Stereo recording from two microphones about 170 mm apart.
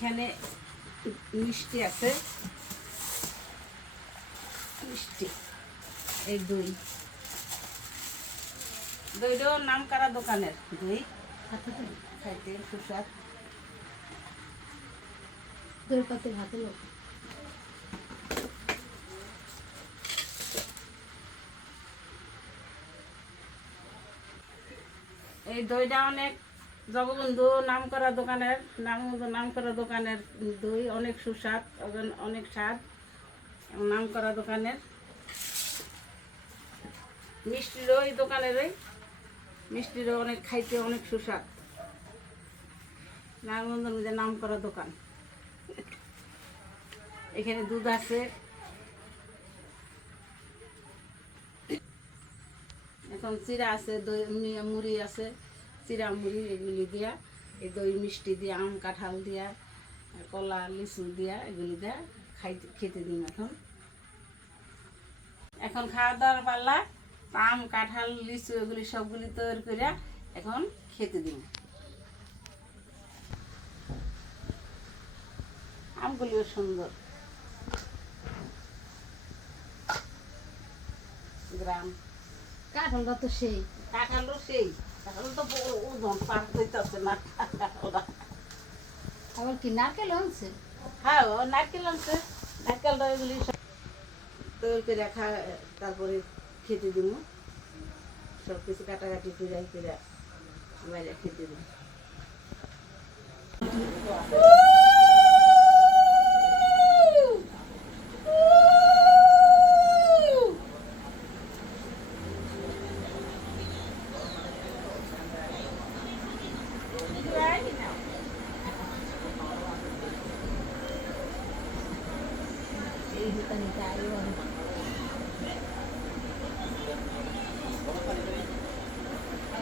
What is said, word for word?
এখানে মিষ্টি আছে, মিষ্টি এই দই, দইটাও নাম করা দোকানের দই, খাইতে সুস্বাদ। দই পাতে ভাতে লোক এই দইটা অনেক জগবন্ধু নাম করা দোকানের নাম নাম করা দোকানের দই, অনেক সুস্বাদ, অনেক স্বাদ, নাম করা দোকানের। মিষ্টিরও এই দোকানের মিষ্টিরও অনেক খাইতে অনেক সুস্বাদ, নারায়ণগঞ্জের মধ্যে নাম করা দোকান। এখানে দুধ আছে, এখন চিরা আছে, দই মুড়ি আছে, চিরা মুড়ি এগুলি দিয়া, এই দই মিষ্টি দিয়া, আম কাঁঠাল দিয়া, কলা লিচু দিয়া, এগুলি দিয়া খাইতে খেতে দিন। এখন এখন খাওয়া দাওয়ার পাল্লা, আম কাঁঠাল লিচু এগুলি সবগুলি তৈরি করে এখন খেতে দিন। আমগুলিও সুন্দর, গ্রাম। কাঁঠালটা তো সেই, কাঁঠালও সেই, কাঁঠাল তো ওজন পার হইতেছে না। আবার কি নারকেল আনছে? হ্যাঁ, নারকেল আনছে, নারকেলটা এগুলি তৈরি করে খা, তারপরে খেতে দিব। সব কিছু কাটাকাটি করে করে বাইরে খেতে দিব।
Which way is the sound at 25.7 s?
Centre (ahead or behind).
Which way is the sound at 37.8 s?
5° left (ahead or behind).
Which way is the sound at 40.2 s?
Centre (ahead or behind).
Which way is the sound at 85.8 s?
20° right (ahead or behind).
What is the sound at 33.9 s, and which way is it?
A woman's voice, centre (ahead or behind).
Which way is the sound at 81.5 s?
Centre (ahead or behind).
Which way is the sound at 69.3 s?
15° left (ahead or behind).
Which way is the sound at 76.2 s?
Centre (ahead or behind).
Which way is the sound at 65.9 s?
15° left (ahead or behind).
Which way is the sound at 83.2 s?
Centre (ahead or behind).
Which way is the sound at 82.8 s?
20° left (ahead or behind).